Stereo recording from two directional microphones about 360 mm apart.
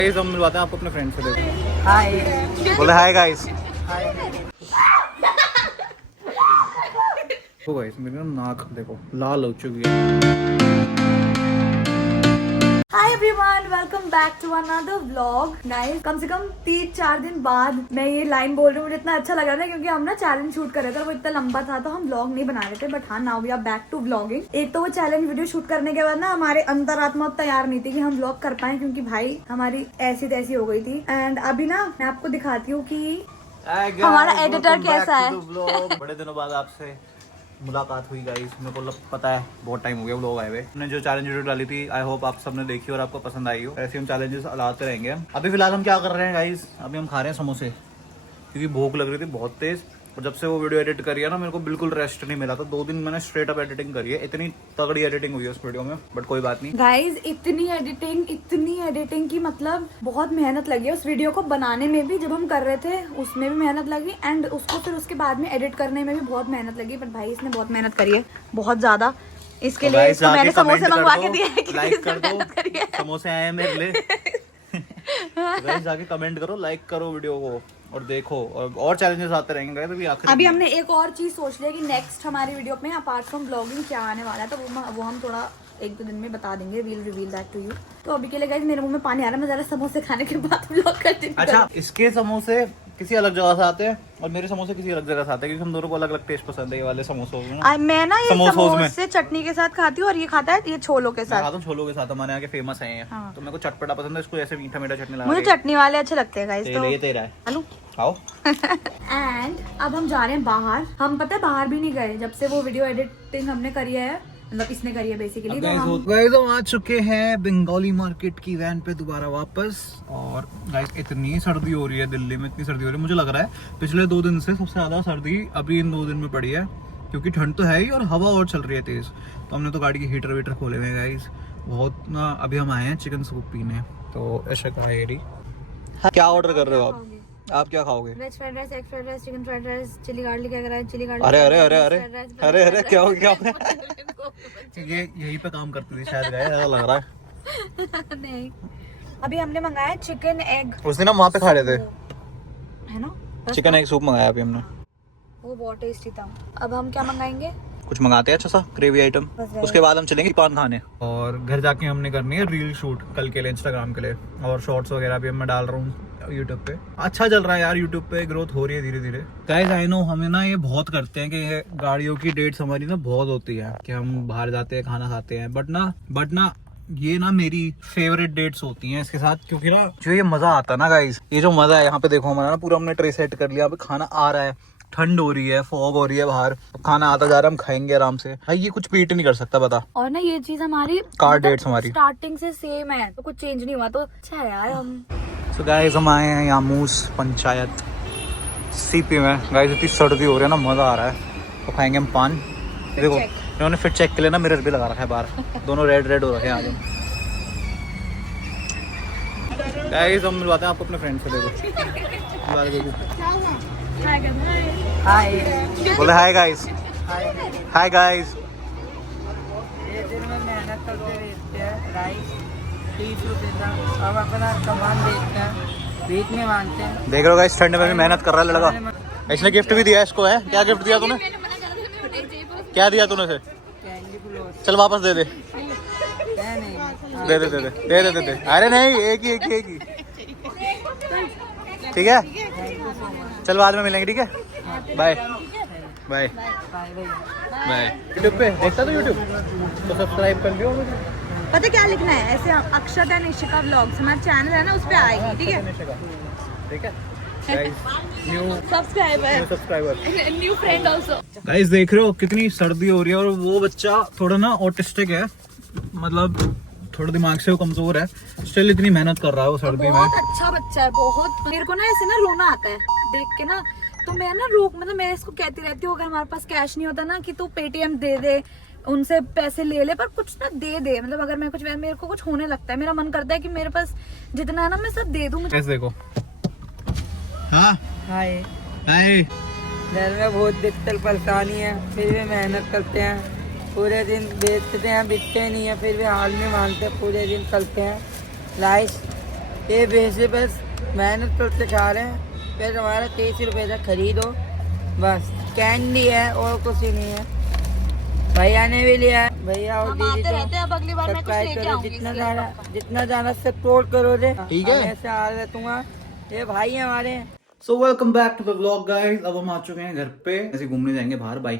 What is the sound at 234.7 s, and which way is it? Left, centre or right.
A man's voice, centre.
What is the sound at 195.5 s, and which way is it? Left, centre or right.
Speech, centre.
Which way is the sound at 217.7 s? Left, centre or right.
Centre.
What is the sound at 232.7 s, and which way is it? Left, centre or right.
A man's voice, centre.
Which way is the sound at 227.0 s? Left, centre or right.
Centre.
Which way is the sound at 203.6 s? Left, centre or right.
Centre.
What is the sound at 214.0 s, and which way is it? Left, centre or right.
Speech, right.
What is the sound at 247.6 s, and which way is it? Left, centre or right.
Speech, centre.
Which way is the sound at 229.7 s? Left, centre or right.
Centre.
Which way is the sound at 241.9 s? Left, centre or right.
Centre.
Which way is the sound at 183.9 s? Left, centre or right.
Centre.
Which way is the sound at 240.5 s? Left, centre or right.
Right.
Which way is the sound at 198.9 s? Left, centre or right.
Centre.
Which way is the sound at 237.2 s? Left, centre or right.
Centre.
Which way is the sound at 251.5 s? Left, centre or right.
Right.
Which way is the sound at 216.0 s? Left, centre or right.
Centre.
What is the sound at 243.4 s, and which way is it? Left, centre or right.
A man's voice, centre.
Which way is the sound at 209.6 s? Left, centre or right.
Centre.